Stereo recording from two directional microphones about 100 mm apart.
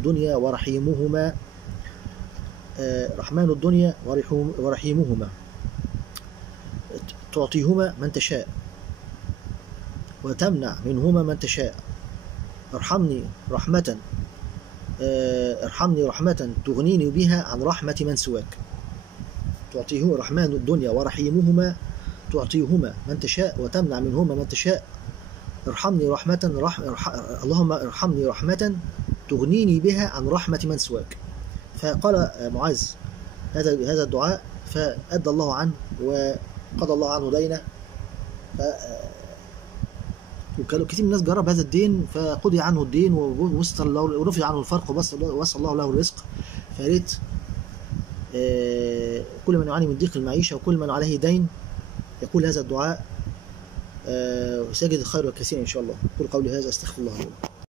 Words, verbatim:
الدنيا ورحيمهما رحمن الدنيا ورحيمهما تعطيهما من تشاء وتمنع منهما من تشاء. ارحمني رحمة ارحمني رحمة تغنيني بها عن رحمة من سواك. تعطيه رحمن الدنيا ورحيمهما تعطيهما من تشاء وتمنع منهما من تشاء. ارحمني رحمة رحم اللهم ارحمني رحمة تغنيني بها عن رحمة من سواك. فقال معاذ هذا هذا الدعاء فأدى الله عنه وقضى الله عنه دينه. وكثير من الناس جرب هذا الدين فقضي عنه الدين ورفع عنه الفرق ووسع الله له الرزق. فياريت كل من يعاني من ضيق المعيشة وكل من عليه دين يقول هذا الدعاء وسيجد الخير والكثير إن شاء الله. قل قولي هذا، استغفر الله.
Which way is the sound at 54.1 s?
15° right (ahead or behind).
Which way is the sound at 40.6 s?
20° right (ahead or behind).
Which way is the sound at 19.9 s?
15° right (ahead or behind).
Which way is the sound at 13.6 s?
10° right (ahead or behind).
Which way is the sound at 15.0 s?
15° right (ahead or behind).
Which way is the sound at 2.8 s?
10° right (ahead or behind).